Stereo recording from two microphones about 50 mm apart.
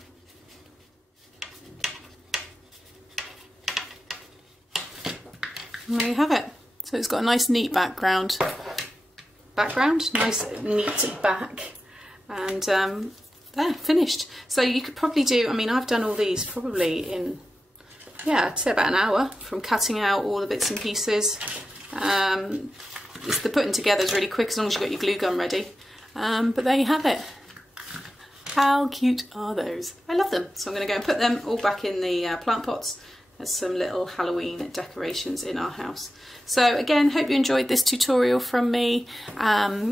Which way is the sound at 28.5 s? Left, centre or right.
Centre.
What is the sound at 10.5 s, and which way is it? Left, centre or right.
A woman's voice, right.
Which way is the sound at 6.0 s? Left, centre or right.
Centre.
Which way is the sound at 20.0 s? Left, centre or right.
Centre.